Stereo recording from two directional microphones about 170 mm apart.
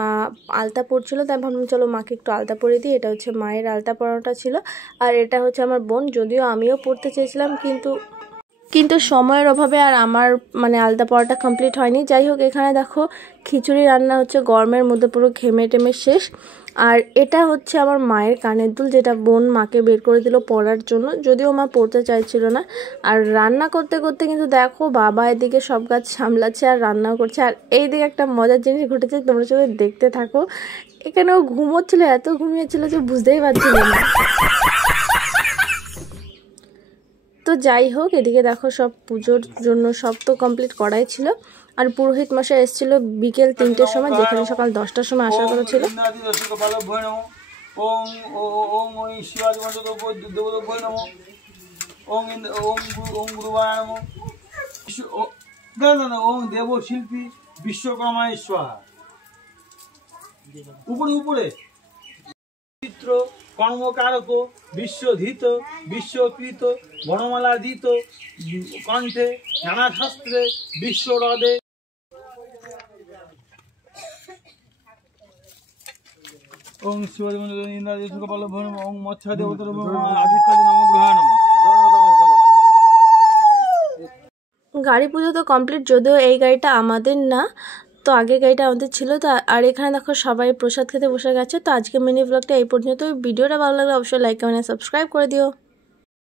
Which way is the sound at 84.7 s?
20° right (ahead or behind).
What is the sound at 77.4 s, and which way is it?
Speech, 35° right (ahead or behind).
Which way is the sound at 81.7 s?
20° right (ahead or behind).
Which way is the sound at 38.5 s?
25° right (ahead or behind).